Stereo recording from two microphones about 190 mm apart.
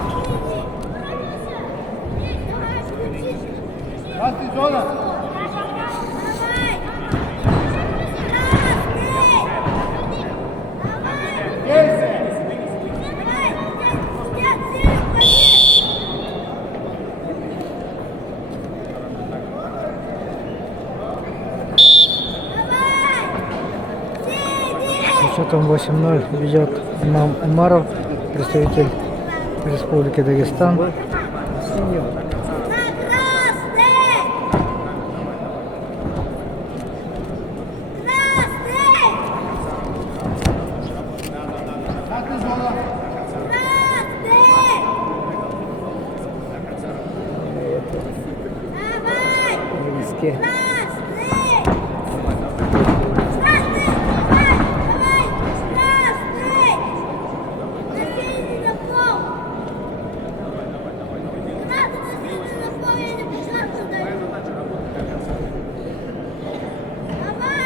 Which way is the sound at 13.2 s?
65° left (ahead or behind).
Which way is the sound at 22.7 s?
65° left (ahead or behind).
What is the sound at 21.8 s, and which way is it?
Buzzer, centre (ahead or behind).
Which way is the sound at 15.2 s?
5° left (ahead or behind).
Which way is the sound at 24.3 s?
65° left (ahead or behind).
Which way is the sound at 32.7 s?
65° left (ahead or behind).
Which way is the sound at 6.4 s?
65° left (ahead or behind).